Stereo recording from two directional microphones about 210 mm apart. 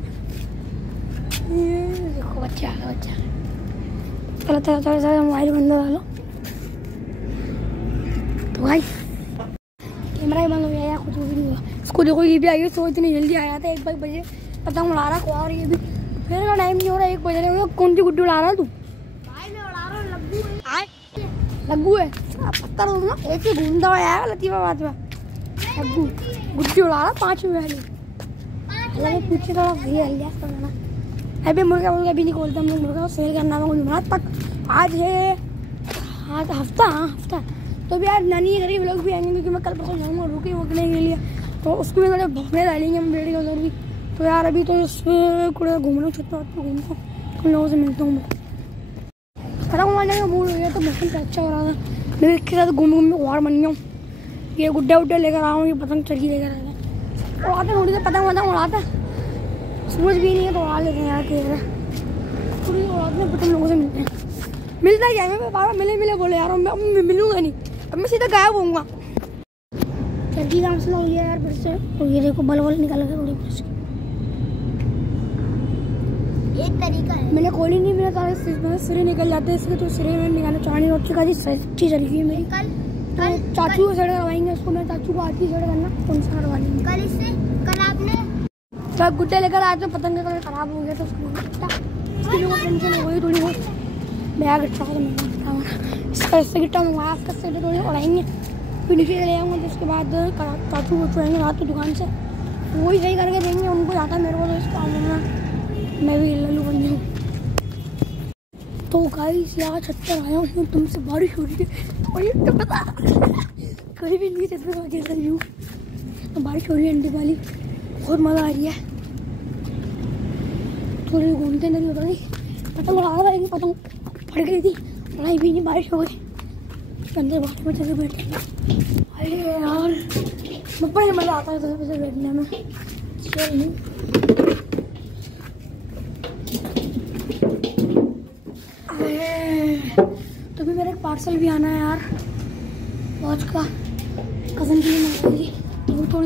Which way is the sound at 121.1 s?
10° right (ahead or behind).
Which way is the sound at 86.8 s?
50° right (ahead or behind).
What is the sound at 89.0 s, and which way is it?
A woman's voice, 5° right (ahead or behind).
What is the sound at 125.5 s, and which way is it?
A woman's voice, 30° right (ahead or behind).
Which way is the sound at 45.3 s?
10° left (ahead or behind).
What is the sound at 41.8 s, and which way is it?
Speech, 10° right (ahead or behind).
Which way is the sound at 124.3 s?
10° right (ahead or behind).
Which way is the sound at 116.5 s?
10° right (ahead or behind).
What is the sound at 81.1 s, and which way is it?
A woman's voice, 10° left (ahead or behind).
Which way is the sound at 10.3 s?
5° right (ahead or behind).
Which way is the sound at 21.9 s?
10° right (ahead or behind).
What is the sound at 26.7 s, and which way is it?
A woman's voice, 10° right (ahead or behind).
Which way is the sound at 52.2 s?
5° left (ahead or behind).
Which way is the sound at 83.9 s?
Centre (ahead or behind).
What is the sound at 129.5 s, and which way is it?
Speech, 10° right (ahead or behind).